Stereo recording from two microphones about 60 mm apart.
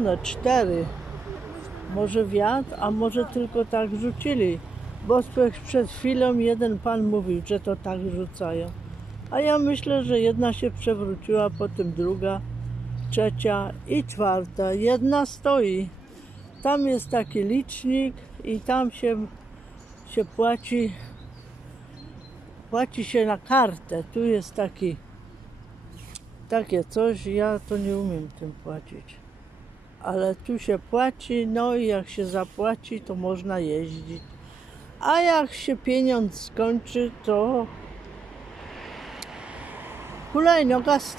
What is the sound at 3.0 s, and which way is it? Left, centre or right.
Speech, left.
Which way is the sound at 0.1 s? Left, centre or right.
Centre.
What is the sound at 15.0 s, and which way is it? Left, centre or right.
Speech, centre.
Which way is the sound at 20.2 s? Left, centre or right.
Left.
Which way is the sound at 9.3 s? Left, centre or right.
Left.